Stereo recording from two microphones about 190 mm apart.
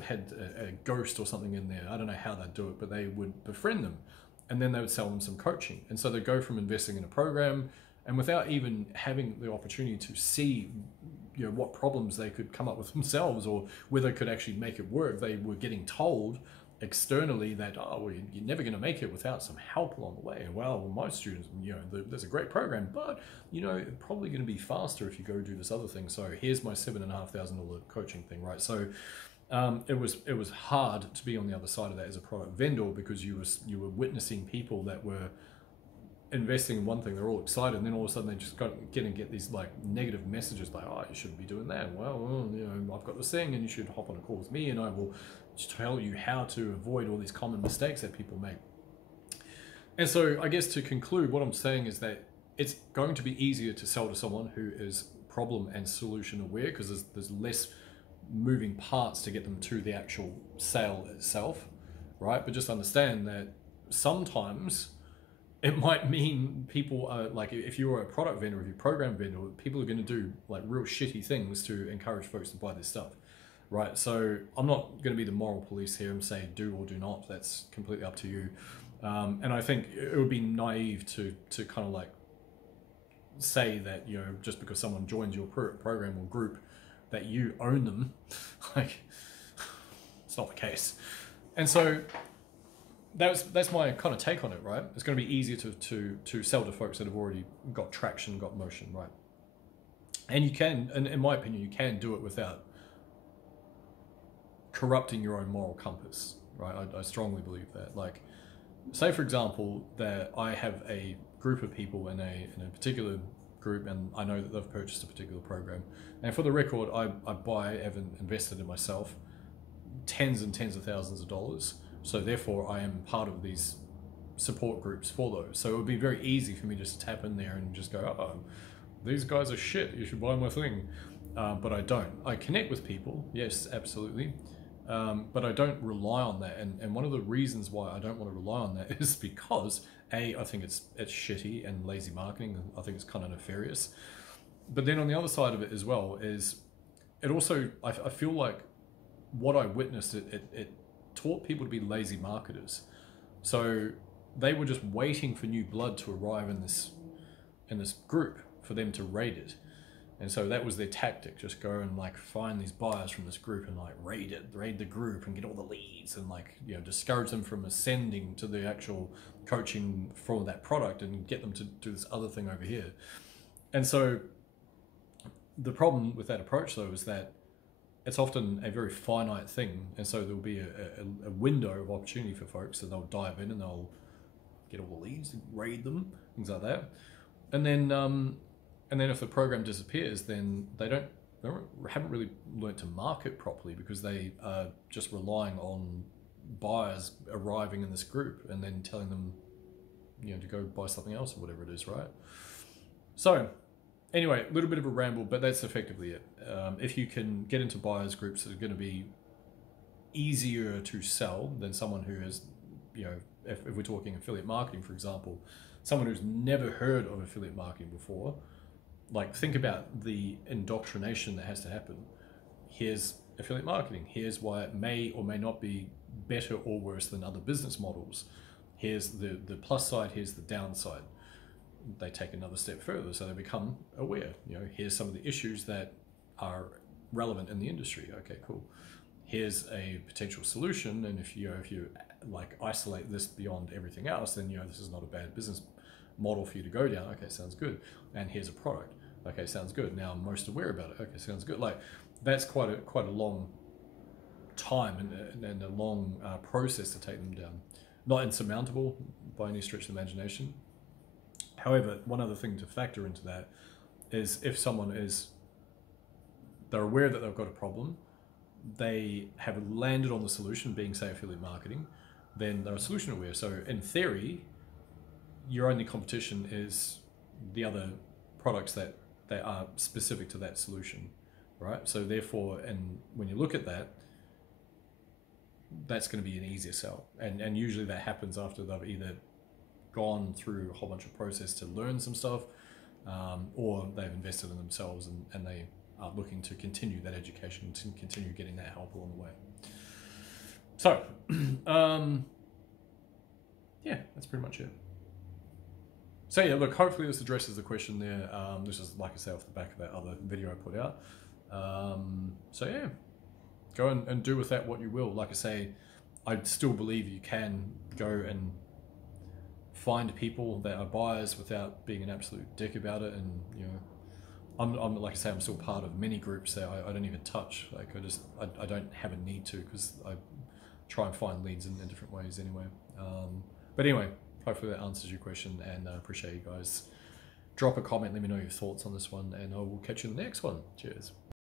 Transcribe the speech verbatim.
had a, a ghost or something in there. I don't know how they'd do it, but they would befriend them, and then they would sell them some coaching. And so they go from investing in a program, and without even having the opportunity to see, you know, what problems they could come up with themselves or whether they could actually make it work, they were getting told externally that, oh, well, you're never going to make it without some help along the way. Well, well my students, you know, there's a great program, but, you know, it's probably going to be faster if you go do this other thing. So here's my seven and a half thousand dollar coaching thing, right? So um, it was it was hard to be on the other side of that as a product vendor, because you were you were witnessing people that were investing in one thing, they're all excited, and then all of a sudden they just got get and get these like negative messages like, oh, you shouldn't be doing that. Well, well, you know, I've got this thing, and you should hop on a call with me, and I will tell you how to avoid all these common mistakes that people make. And so I guess to conclude, what I'm saying is that it's going to be easier to sell to someone who is problem and solution aware, because there's, there's less moving parts to get them to the actual sale itself, right? But just understand that sometimes it might mean people are like, if you're a product vendor, if you're a program vendor, people are going to do like real shitty things to encourage folks to buy this stuff, right? So I'm not going to be the moral police here and say do or do not. That's completely up to you. Um, and I think it would be naive to to kind of like say that, you know, just because someone joins your pro program or group that you own them. Like, it's not the case. And so that's that's my kind of take on it, right? It's going to be easier to to to sell to folks that have already got traction, got motion, right? And you can, and in my opinion, you can do it without corrupting your own moral compass, right? I, I strongly believe that. Like, say for example that I have a group of people in a in a particular group, and I know that they've purchased a particular program, and for the record, I I buy, have invested in myself tens and tens of thousands of dollars. So therefore, I am part of these support groups for those. So it would be very easy for me just to tap in there and just go, oh, these guys are shit, you should buy my thing. Uh, but I don't. I connect with people, yes, absolutely. Um, but I don't rely on that. And, and one of the reasons why I don't want to rely on that is because, A, I think it's, it's shitty and lazy marketing. I think it's kind of nefarious. But then on the other side of it as well is, it also, I, I feel like what I witnessed, it, it, it taught people to be lazy marketers. So they were just waiting for new blood to arrive in this in this group for them to raid it. And so that was their tactic, just go and like find these buyers from this group and like raid it, raid the group and get all the leads and like, you know, discourage them from ascending to the actual coaching for that product and get them to do this other thing over here. And so The problem with that approach, though, is that it's often a very finite thing, and so there'll be a, a, a window of opportunity for folks, and they'll dive in and they'll get all the leads, raid them, things like that. And then, um, and then if the program disappears, then they don't, they don't haven't really learned to market properly, because they are just relying on buyers arriving in this group and then telling them, you know, to go buy something else or whatever it is, right? So anyway, a little bit of a ramble, but that's effectively it. Um, if you can get into buyers groups that are going to be easier to sell than someone who has, you know, if, if we're talking affiliate marketing, for example, someone who's never heard of affiliate marketing before, like, think about the indoctrination that has to happen. Here's affiliate marketing. Here's why it may or may not be better or worse than other business models. Here's the, the plus side, here's the downside. They take another step further, so they become aware. You know, here's some of the issues that are relevant in the industry. Okay, cool. Here's a potential solution, and if you if you like isolate this beyond everything else, then you know this is not a bad business model for you to go down. Okay, sounds good. And here's a product. Okay, sounds good. Now I'm most aware about it. Okay, sounds good. Like, that's quite a quite a long time and, and a long uh, process to take them down. Not insurmountable by any stretch of the imagination. However, one other thing to factor into that is if someone is, they're aware that they've got a problem, they have landed on the solution, being, say, affiliate marketing, then they're solution aware. So in theory, your only competition is the other products that, that are specific to that solution, right? So therefore, and when you look at that, that's going to be an easier sell. And, and usually that happens after they've either gone through a whole bunch of process to learn some stuff, um, or they've invested in themselves and, and they are looking to continue that education, to continue getting that help along the way. So, um, yeah, that's pretty much it. So yeah, look, hopefully this addresses the question there. Um, this is, like I say, off the back of that other video I put out. Um, so yeah, go and, and do with that what you will. Like I say, I still believe you can go and find people that are buyers without being an absolute dick about it. And you know, I'm, I'm like I say, I'm still part of many groups that I, I don't even touch. Like I just, I, I don't have a need to, because I try and find leads in, in different ways anyway. Um, but anyway, hopefully that answers your question, and I appreciate you guys. Drop a comment, let me know your thoughts on this one, and I will catch you in the next one. Cheers.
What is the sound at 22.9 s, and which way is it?
Speech, 10° left (ahead or behind).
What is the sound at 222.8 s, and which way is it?
Speech, 5° left (ahead or behind).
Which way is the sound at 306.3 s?
Centre (ahead or behind).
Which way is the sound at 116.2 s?
10° left (ahead or behind).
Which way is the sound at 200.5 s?
10° left (ahead or behind).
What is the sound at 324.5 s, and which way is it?
Speech, 5° left (ahead or behind).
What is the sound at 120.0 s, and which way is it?
Speech, 5° left (ahead or behind).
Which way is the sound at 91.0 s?
Centre (ahead or behind).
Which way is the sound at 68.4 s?
15° left (ahead or behind).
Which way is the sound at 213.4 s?
10° left (ahead or behind).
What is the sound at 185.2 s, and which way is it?
Speech, 5° left (ahead or behind).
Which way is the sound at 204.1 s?
5° left (ahead or behind).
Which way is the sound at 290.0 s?
Centre (ahead or behind).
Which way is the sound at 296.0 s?
5° left (ahead or behind).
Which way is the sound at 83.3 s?
10° left (ahead or behind).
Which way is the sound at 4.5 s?
10° left (ahead or behind).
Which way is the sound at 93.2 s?
5° left (ahead or behind).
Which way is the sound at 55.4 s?
5° left (ahead or behind).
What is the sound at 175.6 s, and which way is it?
Speech, 5° left (ahead or behind).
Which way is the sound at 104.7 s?
5° left (ahead or behind).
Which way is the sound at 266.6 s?
5° left (ahead or behind).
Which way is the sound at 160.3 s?
5° left (ahead or behind).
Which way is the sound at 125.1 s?
10° left (ahead or behind).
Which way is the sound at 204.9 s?
10° left (ahead or behind).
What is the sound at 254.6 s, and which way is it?
Speech, 10° left (ahead or behind).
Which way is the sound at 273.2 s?
5° left (ahead or behind).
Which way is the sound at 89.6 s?
5° left (ahead or behind).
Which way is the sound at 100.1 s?
5° left (ahead or behind).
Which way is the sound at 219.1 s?
5° left (ahead or behind).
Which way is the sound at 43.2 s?
10° left (ahead or behind).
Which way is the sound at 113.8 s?
5° left (ahead or behind).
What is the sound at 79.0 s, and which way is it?
Speech, 5° left (ahead or behind).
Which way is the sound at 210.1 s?
10° left (ahead or behind).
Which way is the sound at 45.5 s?
10° left (ahead or behind).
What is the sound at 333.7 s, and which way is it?
Speech, 10° left (ahead or behind).